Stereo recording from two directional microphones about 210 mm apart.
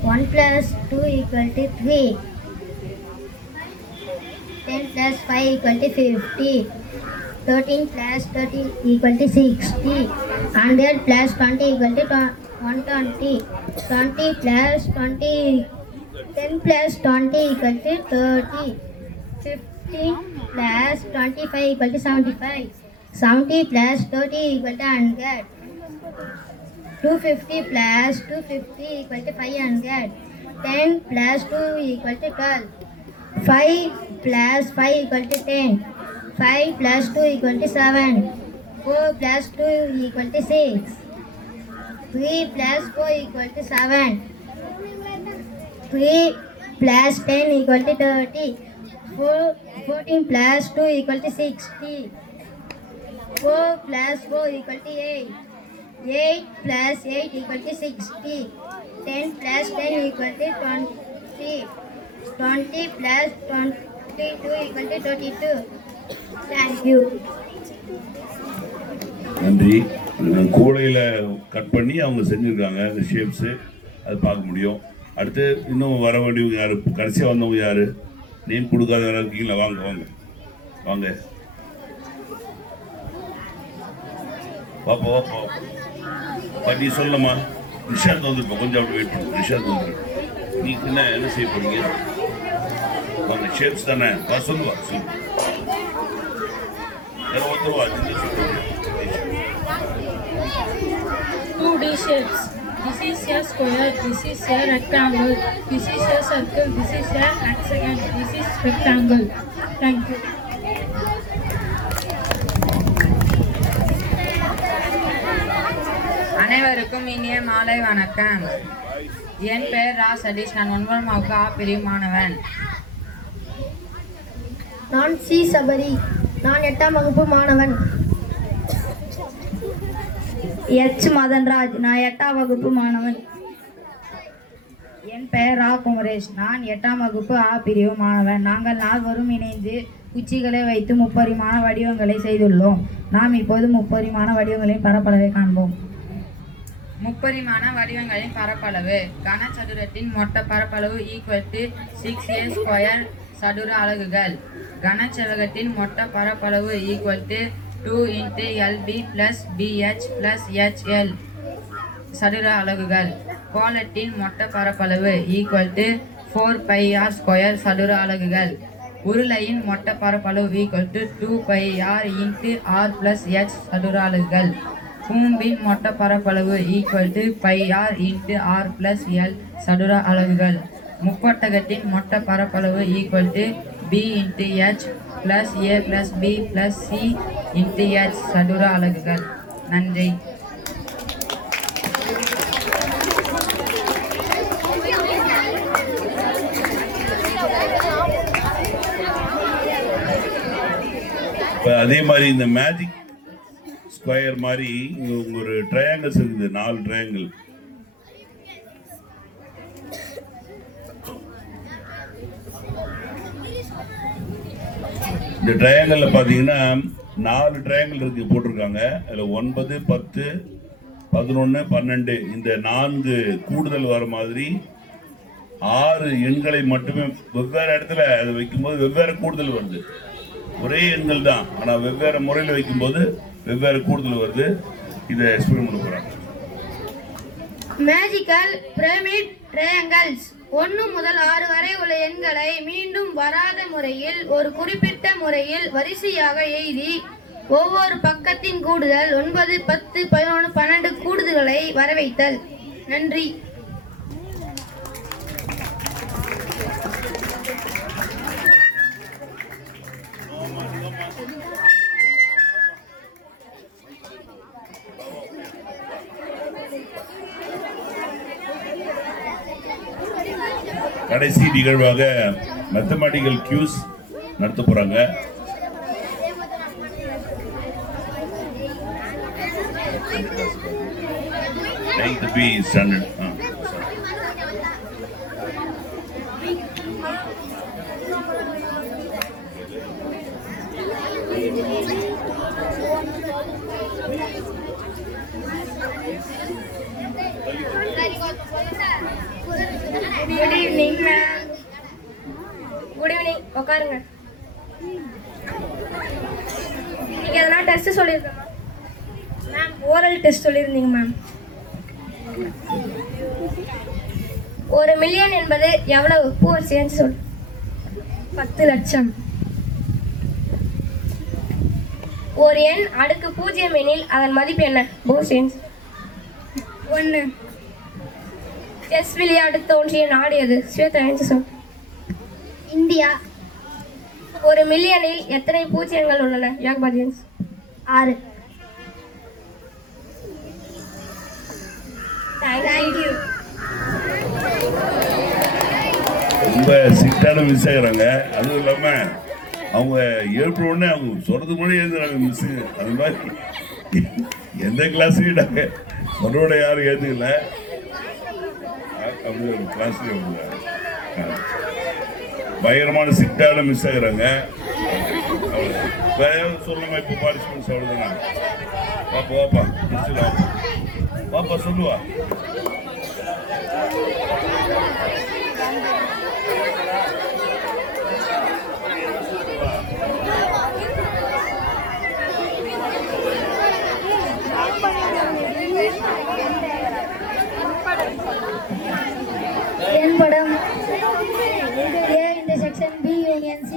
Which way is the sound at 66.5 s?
40° left (ahead or behind).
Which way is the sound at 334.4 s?
40° left (ahead or behind).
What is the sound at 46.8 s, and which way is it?
A woman's voice, 40° left (ahead or behind).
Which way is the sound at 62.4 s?
40° left (ahead or behind).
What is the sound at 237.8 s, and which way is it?
A woman's voice, 40° left (ahead or behind).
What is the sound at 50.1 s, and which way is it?
A woman's voice, 40° left (ahead or behind).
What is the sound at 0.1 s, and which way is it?
A woman's voice, 40° left (ahead or behind).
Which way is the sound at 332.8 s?
40° left (ahead or behind).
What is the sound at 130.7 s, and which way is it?
A woman's voice, 40° left (ahead or behind).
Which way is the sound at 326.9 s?
40° left (ahead or behind).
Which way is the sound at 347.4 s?
35° left (ahead or behind).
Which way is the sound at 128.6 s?
15° right (ahead or behind).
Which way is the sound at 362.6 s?
40° left (ahead or behind).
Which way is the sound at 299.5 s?
45° left (ahead or behind).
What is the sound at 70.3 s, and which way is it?
A man's voice, 40° left (ahead or behind).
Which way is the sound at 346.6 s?
40° left (ahead or behind).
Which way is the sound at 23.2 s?
40° left (ahead or behind).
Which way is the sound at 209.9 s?
15° right (ahead or behind).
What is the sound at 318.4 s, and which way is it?
Speech, 40° left (ahead or behind).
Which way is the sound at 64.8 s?
40° left (ahead or behind).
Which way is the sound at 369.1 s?
40° left (ahead or behind).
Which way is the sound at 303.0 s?
40° left (ahead or behind).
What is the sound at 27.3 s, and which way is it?
A woman's voice, 40° left (ahead or behind).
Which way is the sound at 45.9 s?
40° left (ahead or behind).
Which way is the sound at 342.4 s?
40° left (ahead or behind).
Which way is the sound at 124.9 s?
40° left (ahead or behind).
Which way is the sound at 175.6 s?
40° left (ahead or behind).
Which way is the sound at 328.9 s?
40° left (ahead or behind).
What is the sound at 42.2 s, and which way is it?
A woman's voice, 40° left (ahead or behind).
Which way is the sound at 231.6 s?
40° left (ahead or behind).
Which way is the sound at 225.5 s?
40° left (ahead or behind).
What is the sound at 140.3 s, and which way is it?
A woman's voice, 40° left (ahead or behind).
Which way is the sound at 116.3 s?
40° left (ahead or behind).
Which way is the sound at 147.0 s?
40° left (ahead or behind).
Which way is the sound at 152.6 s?
40° left (ahead or behind).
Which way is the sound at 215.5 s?
40° left (ahead or behind).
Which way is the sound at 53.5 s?
40° left (ahead or behind).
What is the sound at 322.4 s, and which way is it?
Speech, 40° left (ahead or behind).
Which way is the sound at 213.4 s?
55° right (ahead or behind).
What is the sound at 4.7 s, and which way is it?
A woman's voice, 40° left (ahead or behind).